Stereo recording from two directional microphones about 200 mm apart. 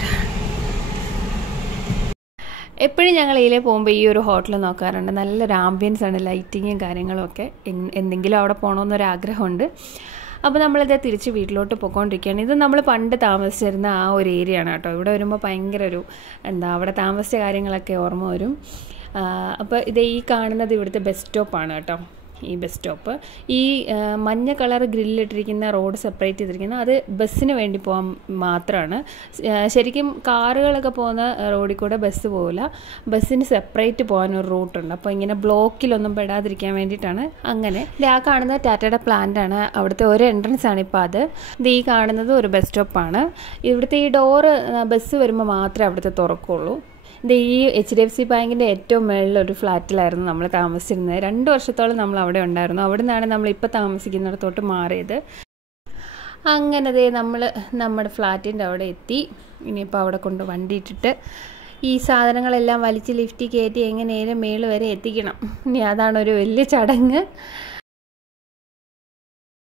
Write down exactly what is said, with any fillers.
എപ്പോഴും ഞങ്ങൾ ഇതിലെ പോകുമ്പോൾ ഈ ഒരു ഹോട്ടൽ നോക്കാറുണ്ട്. നല്ലൊരു ആംബിയൻസ് ആണ്, ലൈറ്റിങ്ങും കാര്യങ്ങളൊക്കെ. എന്തെങ്കിലും അവിടെ പോകണമെന്നൊരാഗ്രഹമുണ്ട്. അപ്പോൾ നമ്മളിത് തിരിച്ച് വീട്ടിലോട്ട് പോയിക്കൊണ്ടിരിക്കുകയാണ്. ഇത് നമ്മൾ പണ്ട് താമസിച്ചിരുന്ന ആ ഒരു ഏരിയ ആണ് കേട്ടോ. ഇവിടെ വരുമ്പോൾ ഭയങ്കര ഒരു എന്താ അവിടെ താമസിച്ച കാര്യങ്ങളൊക്കെ ഓർമ്മ വരും. അപ്പോൾ ഇത് ഈ കാണുന്നത് ഇവിടുത്തെ ബസ് സ്റ്റോപ്പാണ് കേട്ടോ. ഈ ബസ് സ്റ്റോപ്പ് ഈ മഞ്ഞ കളർ ഗ്രില്ലിട്ടിരിക്കുന്ന റോഡ് സെപ്പറേറ്റ് ചെയ്തിരിക്കുന്ന അത് ബസ്സിന് വേണ്ടി പോകാൻ മാത്രമാണ്. ശരിക്കും കാറുകളൊക്കെ പോകുന്ന റോഡിൽ കൂടെ ബസ് പോകില്ല. ബസ്സിന് സെപ്പറേറ്റ് പോകാനൊരു റൂട്ടുണ്ട്. അപ്പോൾ ഇങ്ങനെ ബ്ലോക്കിലൊന്നും പെടാതിരിക്കാൻ വേണ്ടിയിട്ടാണ് അങ്ങനെ. ആ കാണുന്ന ടാറ്റയുടെ പ്ലാന്റാണ്. അവിടുത്തെ ഒരു എൻട്രൻസ് ആണ് ഇപ്പോൾ അത്. ഇത് ഈ കാണുന്നത് ഒരു ബസ് സ്റ്റോപ്പാണ്. ഇവിടുത്തെ ഈ ഡോറ് ബസ് വരുമ്പോൾ മാത്രമേ അവിടുത്തെ തുറക്കുള്ളൂ. ഇത് ഈ എച്ച് ഡി എഫ് സി ബാങ്കിൻ്റെ ഏറ്റവും മുകളിലൊരു ഫ്ലാറ്റിലായിരുന്നു നമ്മൾ താമസിച്ചിരുന്നത്. രണ്ട് വർഷത്തോളം നമ്മൾ അവിടെ ഉണ്ടായിരുന്നു. അവിടെ നിന്നാണ് നമ്മളിപ്പോൾ താമസിക്കുന്നിടത്തോട്ട് മാറിയത്. അങ്ങനതേ നമ്മൾ നമ്മുടെ ഫ്ലാറ്റിൻ്റെ അവിടെ എത്തി. ഇനിയിപ്പോൾ അവിടെ കൊണ്ട് വണ്ടി ഇട്ടിട്ട് ഈ സാധനങ്ങളെല്ലാം വലിച്ച് ലിഫ്റ്റിൽ കയറ്റി എങ്ങനെയും മേളിൽ വരെ എത്തിക്കണം. ഇനി അതാണൊരു വലിയ ചടങ്ങ്.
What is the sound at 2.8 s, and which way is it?
A woman's voice, 40° right (ahead or behind).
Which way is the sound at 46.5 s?
30° right (ahead or behind).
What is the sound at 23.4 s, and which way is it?
Speech, 30° right (ahead or behind).